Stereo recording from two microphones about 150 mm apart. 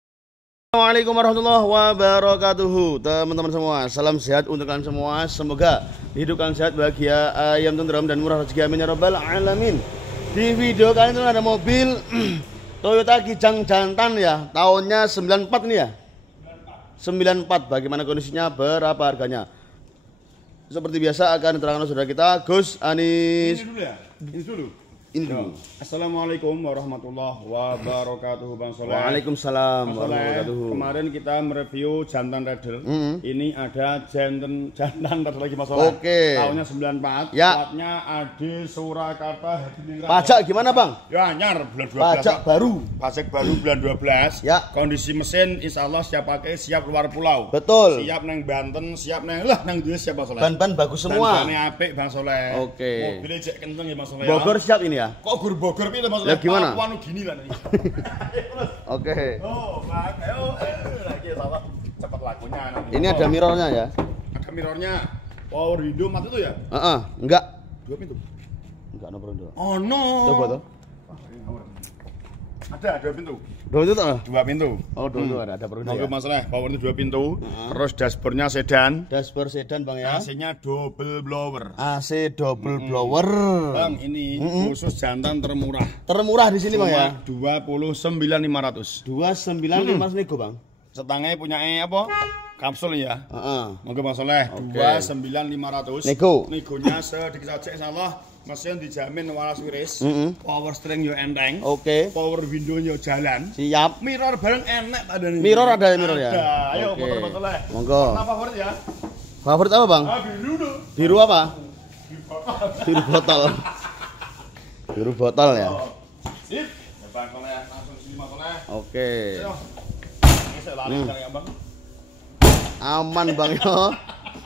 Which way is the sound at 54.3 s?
15° left (ahead or behind).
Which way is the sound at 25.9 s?
85° left.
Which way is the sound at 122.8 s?
25° right (ahead or behind).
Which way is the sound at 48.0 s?
60° right (ahead or behind).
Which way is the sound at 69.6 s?
90° left.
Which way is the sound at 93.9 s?
70° right (ahead or behind).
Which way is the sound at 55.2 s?
45° right (ahead or behind).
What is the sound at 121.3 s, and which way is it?
Speech, 20° left (ahead or behind).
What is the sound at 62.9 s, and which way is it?
Speech, centre (ahead or behind).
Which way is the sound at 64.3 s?
90° left.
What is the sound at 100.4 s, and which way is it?
Speech, 90° right.